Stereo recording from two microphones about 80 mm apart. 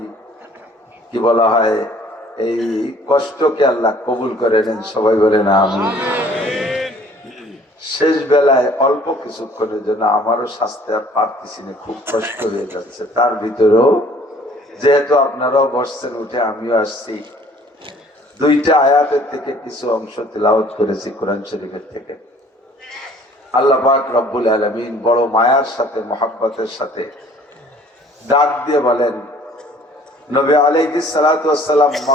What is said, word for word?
কি বলা হয়, এই কষ্টকে আল্লাহ কবুল করে নেন, সবাই বলেন আমিন। শেষ বেলায় অল্প কিছুক্ষণের জন্য আমারও স্বাস্থ্য আর পারতেছি না, খুব কষ্ট হয়ে যাচ্ছে। তার ভিতরেও যেহেতু আপনারাও বসছেন, উঠে আমিও আসছি, দুইটা আয়াতের থেকে কিছু অংশ তিলাওয়াত করেছি কোরআন শরীফের থেকে। আল্লাহ পাক রব্বুল আলামিন বড় মায়ার সাথে মহব্বতের সাথে ডাক দিয়ে বলেন, নবী আলাইহিস সালাতু ওয়াস সালাম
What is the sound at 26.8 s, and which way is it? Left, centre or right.
A man's voice, left.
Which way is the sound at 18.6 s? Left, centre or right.
Left.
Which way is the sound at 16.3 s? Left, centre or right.
Left.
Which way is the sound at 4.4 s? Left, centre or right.
Left.